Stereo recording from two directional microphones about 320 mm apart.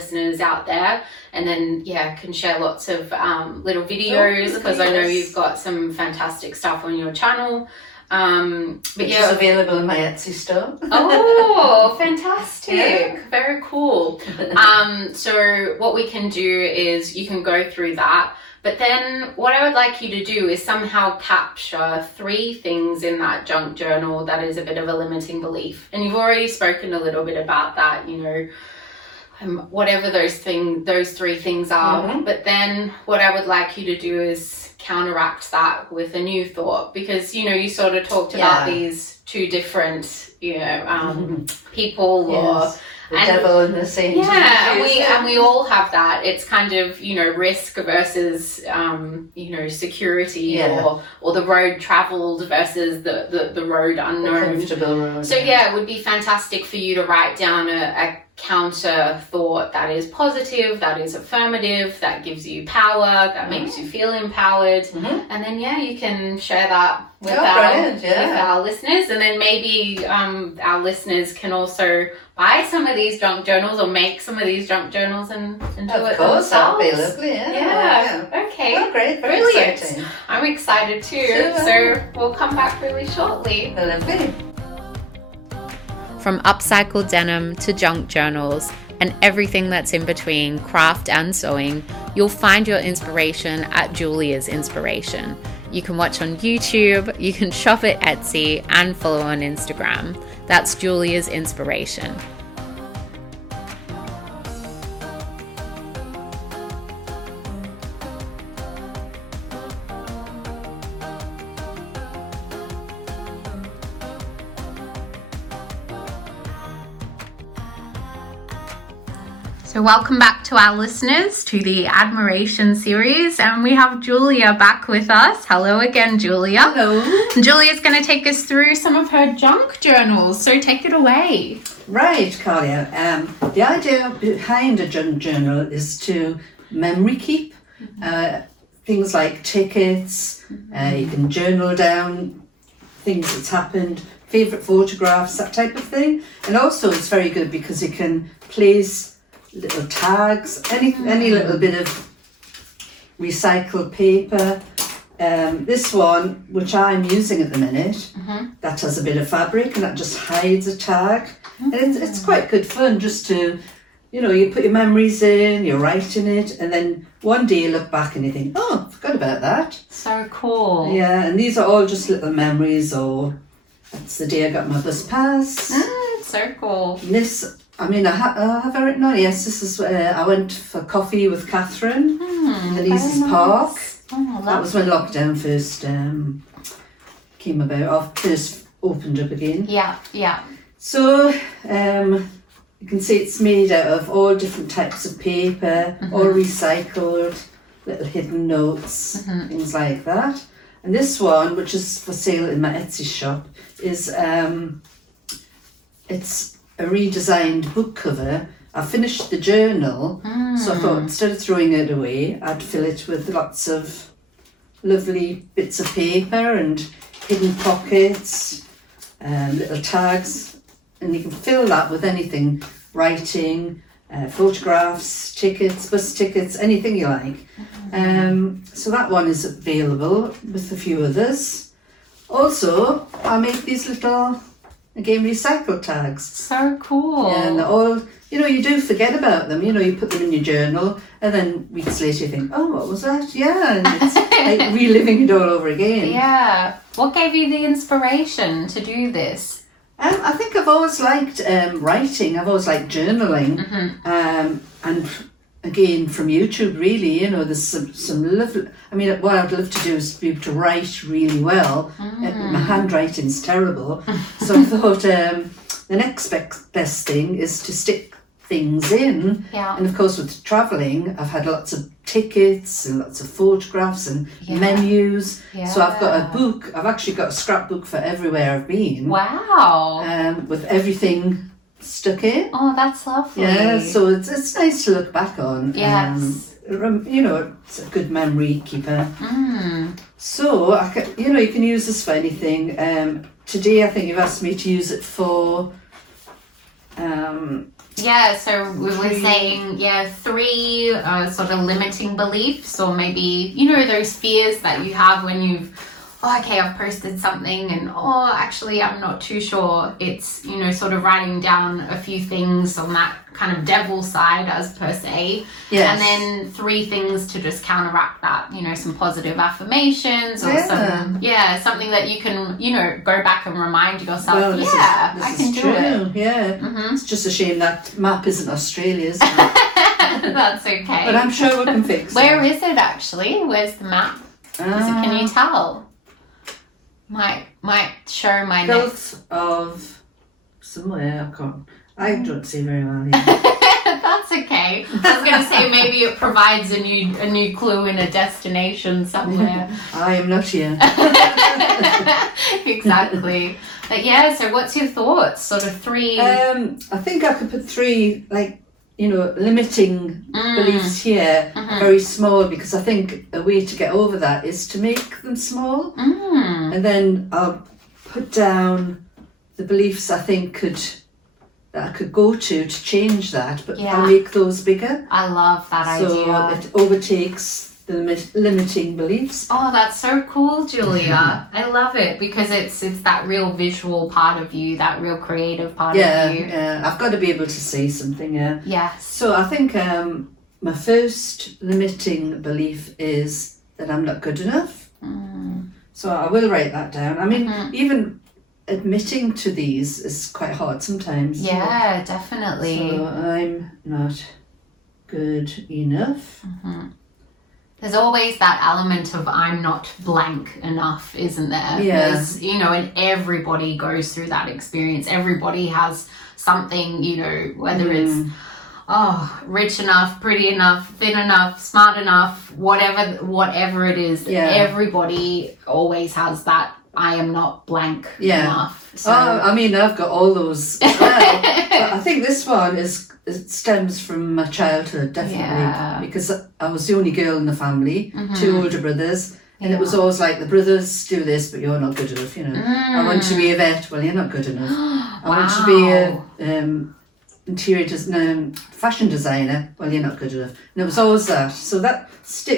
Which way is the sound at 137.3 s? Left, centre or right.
Centre.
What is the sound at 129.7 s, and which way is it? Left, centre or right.
A woman's voice, left.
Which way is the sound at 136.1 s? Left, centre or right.
Centre.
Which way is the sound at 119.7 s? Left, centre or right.
Centre.